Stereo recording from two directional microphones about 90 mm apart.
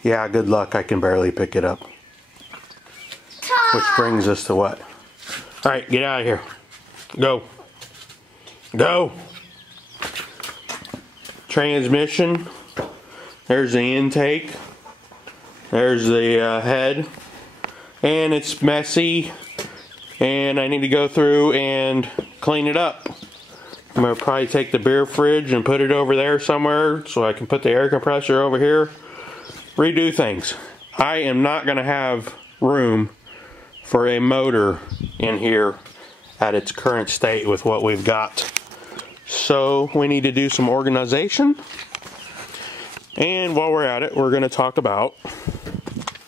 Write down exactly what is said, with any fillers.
Yeah, good luck. I can barely pick it up. Which brings us to what? Alright, get out of here. Go. Go. Transmission. There's the intake. There's the uh, head. And it's messy. And I need to go through and clean it up. I'm going to probably take the beer fridge and put it over there somewhere so I can put the air compressor over here. Redo things. I am not going to have room for a motor in here at its current state with what we've got. So we need to do some organization. And while we're at it, we're going to talk about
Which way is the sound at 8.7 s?
10° left (ahead or behind).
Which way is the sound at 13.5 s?
Centre (ahead or behind).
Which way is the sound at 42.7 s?
30° left (ahead or behind).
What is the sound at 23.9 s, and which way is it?
Speech, 15° left (ahead or behind).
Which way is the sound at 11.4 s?
10° left (ahead or behind).